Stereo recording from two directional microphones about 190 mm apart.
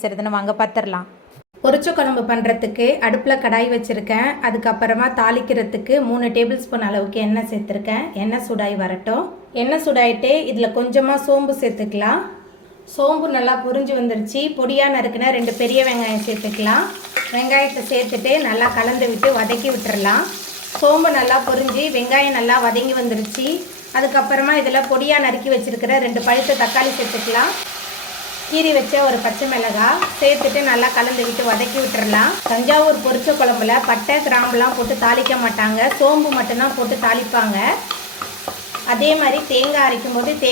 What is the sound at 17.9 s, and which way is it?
A woman's voice, 40° left (ahead or behind).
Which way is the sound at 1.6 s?
40° left (ahead or behind).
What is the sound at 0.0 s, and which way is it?
A woman's voice, 20° left (ahead or behind).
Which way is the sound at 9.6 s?
30° left (ahead or behind).